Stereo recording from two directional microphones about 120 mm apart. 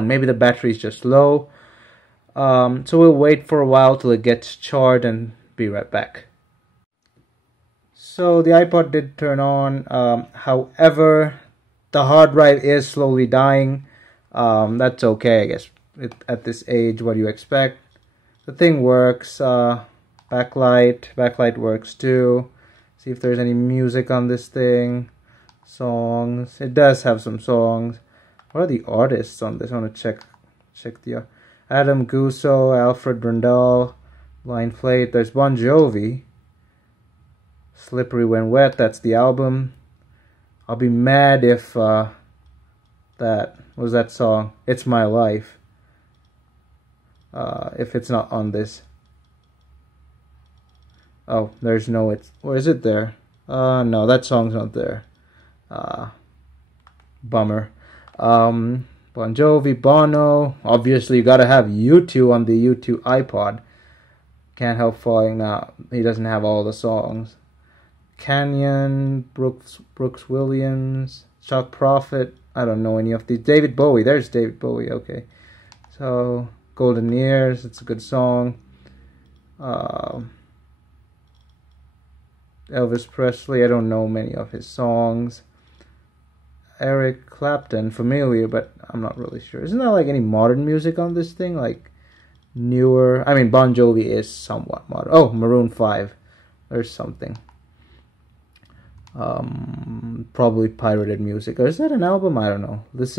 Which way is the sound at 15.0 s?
Centre (ahead or behind).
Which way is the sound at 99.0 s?
30° left (ahead or behind).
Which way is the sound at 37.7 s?
25° left (ahead or behind).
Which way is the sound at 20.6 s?
20° left (ahead or behind).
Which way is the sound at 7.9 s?
30° left (ahead or behind).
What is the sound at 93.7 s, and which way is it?
Speech, 45° left (ahead or behind).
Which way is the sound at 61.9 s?
40° left (ahead or behind).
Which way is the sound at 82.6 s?
25° left (ahead or behind).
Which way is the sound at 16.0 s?
20° left (ahead or behind).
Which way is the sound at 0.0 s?
15° left (ahead or behind).